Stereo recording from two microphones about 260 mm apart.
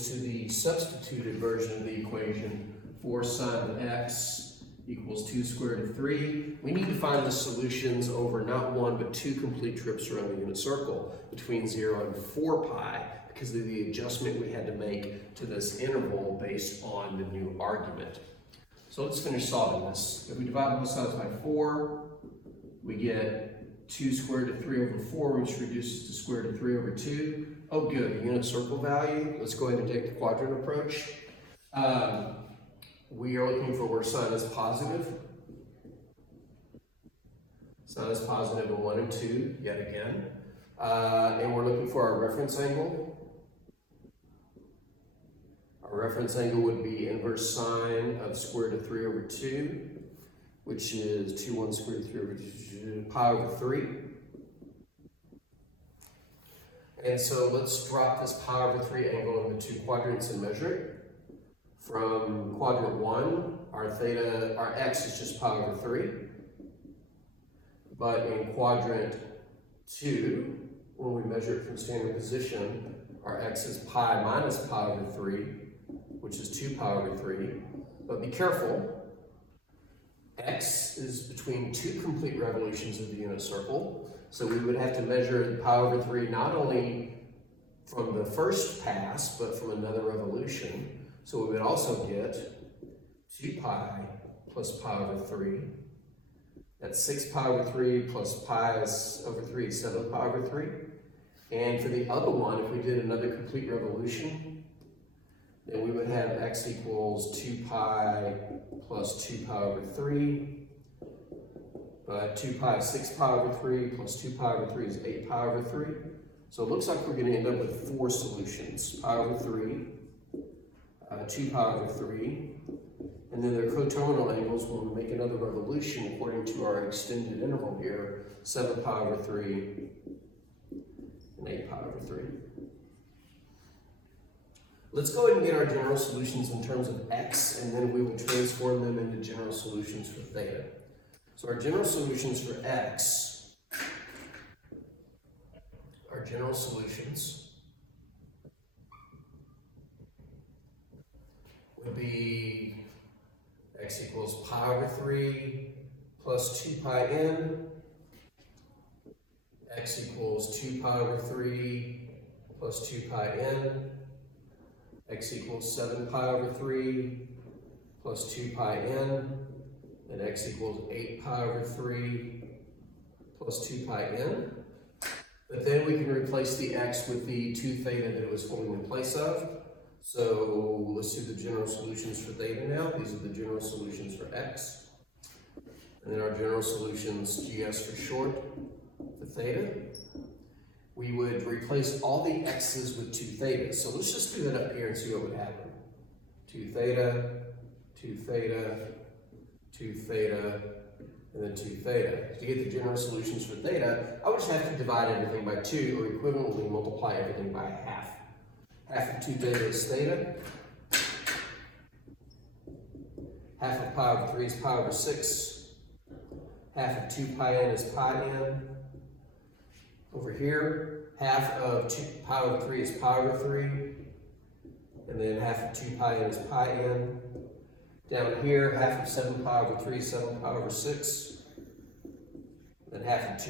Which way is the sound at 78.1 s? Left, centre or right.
Centre.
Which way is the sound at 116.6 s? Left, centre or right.
Centre.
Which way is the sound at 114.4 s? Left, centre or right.
Centre.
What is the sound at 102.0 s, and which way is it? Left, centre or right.
A man's voice, centre.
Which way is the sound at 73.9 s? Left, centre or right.
Centre.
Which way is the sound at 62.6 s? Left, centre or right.
Centre.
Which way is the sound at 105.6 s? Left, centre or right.
Centre.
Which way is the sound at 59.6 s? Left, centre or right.
Centre.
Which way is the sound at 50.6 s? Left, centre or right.
Centre.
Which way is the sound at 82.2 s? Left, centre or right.
Right.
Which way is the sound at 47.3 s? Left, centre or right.
Centre.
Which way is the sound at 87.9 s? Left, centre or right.
Centre.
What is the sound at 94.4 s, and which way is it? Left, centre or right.
A man's voice, centre.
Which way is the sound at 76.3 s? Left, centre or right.
Centre.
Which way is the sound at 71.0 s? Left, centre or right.
Centre.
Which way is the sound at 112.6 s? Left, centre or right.
Centre.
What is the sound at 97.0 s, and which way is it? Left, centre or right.
A man's voice, centre.